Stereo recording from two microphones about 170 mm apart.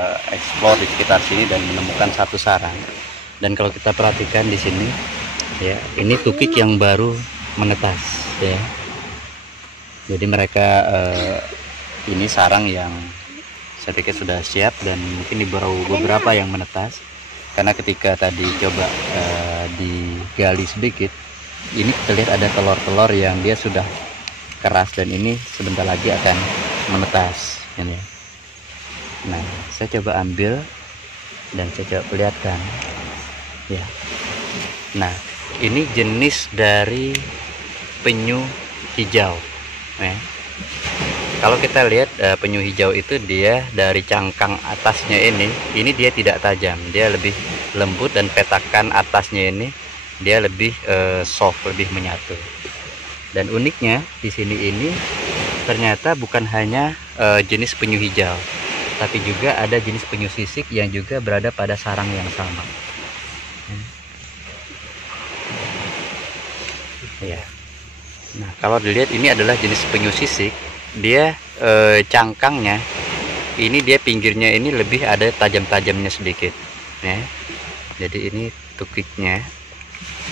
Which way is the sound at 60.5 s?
Centre (ahead or behind).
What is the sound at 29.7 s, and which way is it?
Speech, 25° right (ahead or behind).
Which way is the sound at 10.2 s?
40° right (ahead or behind).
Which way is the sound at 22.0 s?
30° right (ahead or behind).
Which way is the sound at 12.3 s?
35° right (ahead or behind).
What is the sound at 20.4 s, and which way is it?
Speech, 30° right (ahead or behind).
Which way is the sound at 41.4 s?
10° right (ahead or behind).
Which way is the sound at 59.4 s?
5° right (ahead or behind).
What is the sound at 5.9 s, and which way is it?
Speech, 40° right (ahead or behind).